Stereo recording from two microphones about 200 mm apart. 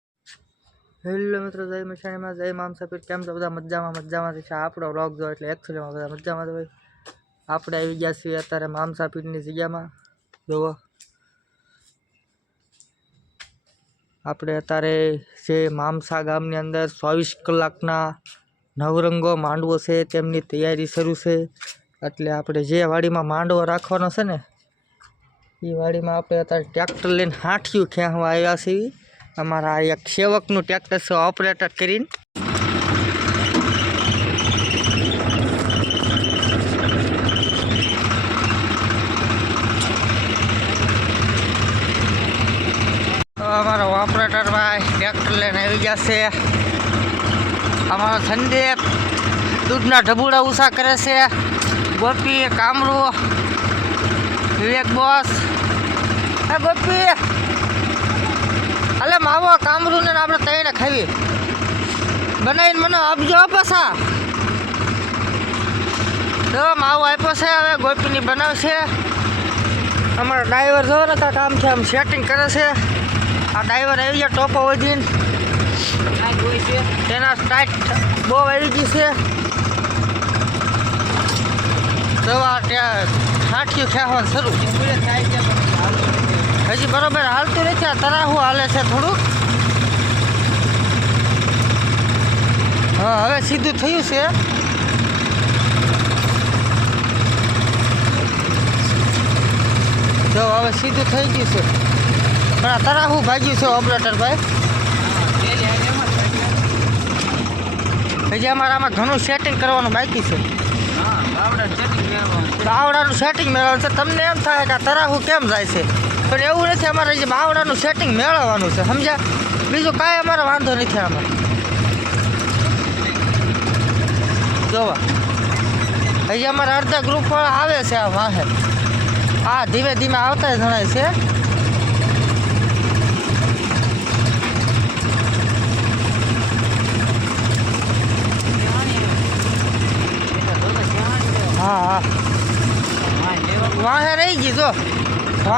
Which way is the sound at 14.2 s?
10° left (ahead or behind).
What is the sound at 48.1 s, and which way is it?
Speech, centre (ahead or behind).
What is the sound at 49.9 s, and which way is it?
Speech, centre (ahead or behind).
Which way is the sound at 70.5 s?
20° right (ahead or behind).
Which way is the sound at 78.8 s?
20° right (ahead or behind).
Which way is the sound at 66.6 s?
Centre (ahead or behind).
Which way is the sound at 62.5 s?
30° right (ahead or behind).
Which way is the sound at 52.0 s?
5° right (ahead or behind).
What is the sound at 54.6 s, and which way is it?
Speech, centre (ahead or behind).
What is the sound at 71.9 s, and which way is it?
Speech, centre (ahead or behind).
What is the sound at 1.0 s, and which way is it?
Speech, 10° right (ahead or behind).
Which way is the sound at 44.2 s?
Centre (ahead or behind).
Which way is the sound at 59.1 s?
20° right (ahead or behind).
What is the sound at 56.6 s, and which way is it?
Speech, 10° right (ahead or behind).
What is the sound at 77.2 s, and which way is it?
Speech, 5° left (ahead or behind).